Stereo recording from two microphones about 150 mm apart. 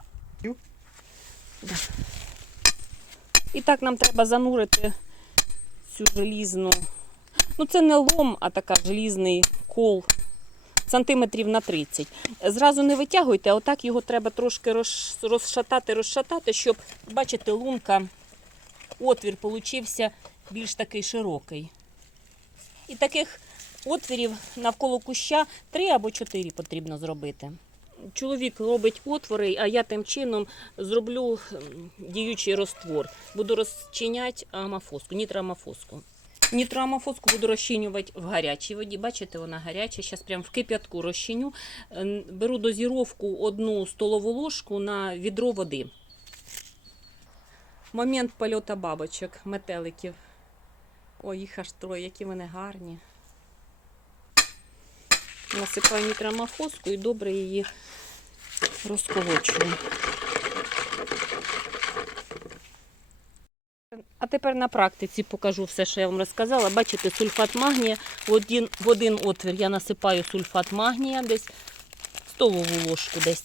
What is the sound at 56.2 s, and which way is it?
Speech, 5° right (ahead or behind).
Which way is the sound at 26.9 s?
5° right (ahead or behind).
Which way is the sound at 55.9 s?
10° left (ahead or behind).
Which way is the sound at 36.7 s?
Centre (ahead or behind).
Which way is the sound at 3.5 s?
10° right (ahead or behind).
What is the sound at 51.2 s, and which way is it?
Speech, 5° right (ahead or behind).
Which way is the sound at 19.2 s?
Centre (ahead or behind).